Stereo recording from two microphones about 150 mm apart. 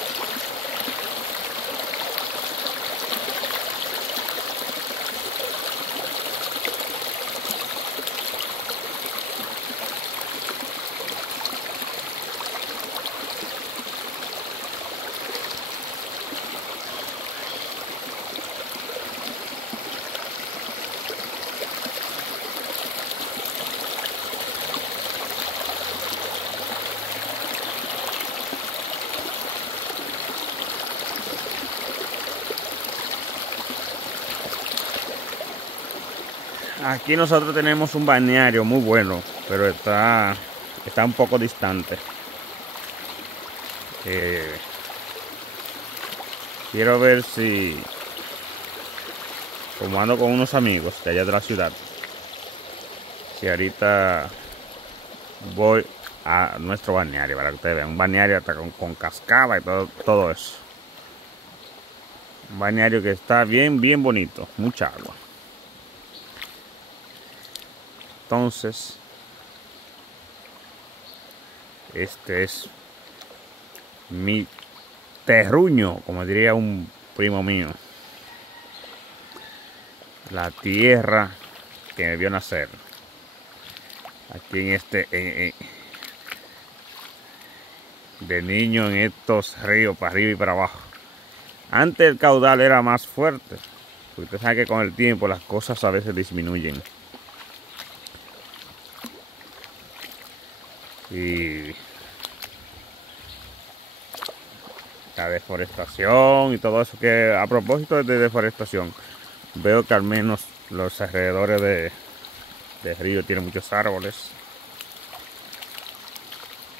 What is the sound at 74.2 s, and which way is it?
Speech, 25° right (ahead or behind).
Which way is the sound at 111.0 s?
15° right (ahead or behind).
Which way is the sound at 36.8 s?
20° right (ahead or behind).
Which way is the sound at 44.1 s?
20° right (ahead or behind).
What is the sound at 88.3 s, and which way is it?
Speech, 15° right (ahead or behind).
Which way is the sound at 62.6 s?
20° right (ahead or behind).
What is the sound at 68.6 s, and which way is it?
Speech, 20° right (ahead or behind).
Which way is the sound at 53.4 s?
25° right (ahead or behind).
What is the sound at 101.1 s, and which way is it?
Speech, 20° right (ahead or behind).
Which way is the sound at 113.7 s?
15° right (ahead or behind).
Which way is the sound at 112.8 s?
35° right (ahead or behind).